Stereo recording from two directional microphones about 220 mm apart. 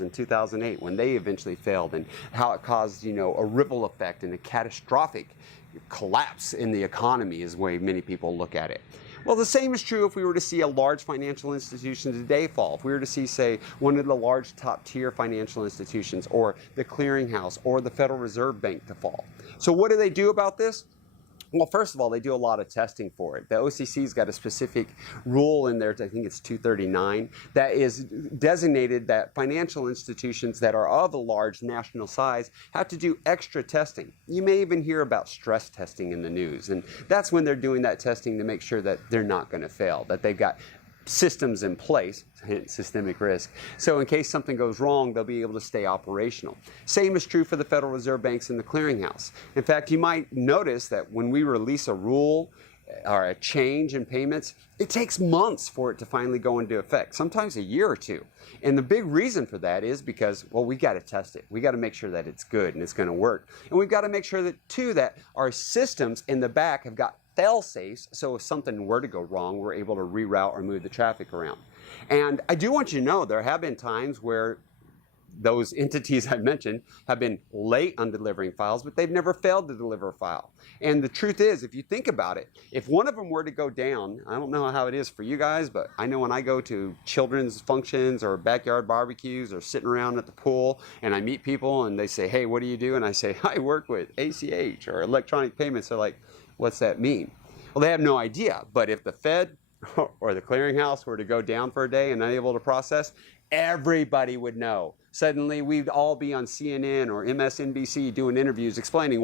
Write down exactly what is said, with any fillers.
in two thousand eight when they eventually failed, and how it caused, you know, a ripple effect and a catastrophic collapse in the economy is the way many people look at it. Well, the same is true if we were to see a large financial institution today fall. If we were to see, say, one of the large top-tier financial institutions, or the clearinghouse, or the Federal Reserve Bank to fall. So what do they do about this? Well, first of all, they do a lot of testing for it. The O C C's got a specific rule in there, I think it's two thirty-nine, that is designated that financial institutions that are of a large national size have to do extra testing. You may even hear about stress testing in the news, and that's when they're doing that testing to make sure that they're not going to fail, that they've got systems in place, hence systemic risk. So in case something goes wrong, they'll be able to stay operational. Same is true for the Federal Reserve Banks and the clearinghouse. In fact, you might notice that when we release a rule or a change in payments, it takes months for it to finally go into effect, sometimes a year or two. And the big reason for that is because, well, we got to test it. We got to make sure that it's good and it's going to work. And we've got to make sure that, too, that our systems in the back have got fail-safes, so if something were to go wrong, we're able to reroute or move the traffic around. And I do want you to know there have been times where those entities I mentioned have been late on delivering files, but they've never failed to deliver a file. And the truth is, if you think about it, if one of them were to go down, I don't know how it is for you guys, but I know when I go to children's functions or backyard barbecues or sitting around at the pool and I meet people and they say, hey, what do you do? And I say, I work with A C H or electronic payments. They're like, what's that mean? Well, they have no idea. But if the Fed or the clearinghouse were to go down for a day and unable to process, everybody would know. Suddenly, we'd all be on C N N or M S N B C doing interviews explaining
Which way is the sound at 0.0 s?
15° left (ahead or behind).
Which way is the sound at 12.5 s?
35° left (ahead or behind).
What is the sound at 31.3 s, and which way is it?
Speech, 15° left (ahead or behind).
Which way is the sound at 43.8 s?
10° left (ahead or behind).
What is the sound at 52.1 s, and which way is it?
Speech, 40° left (ahead or behind).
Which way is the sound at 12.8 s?
15° left (ahead or behind).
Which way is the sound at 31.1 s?
40° left (ahead or behind).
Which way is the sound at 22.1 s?
15° left (ahead or behind).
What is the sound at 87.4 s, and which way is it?
Speech, 10° left (ahead or behind).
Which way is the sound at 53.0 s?
15° left (ahead or behind).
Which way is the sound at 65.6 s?
5° left (ahead or behind).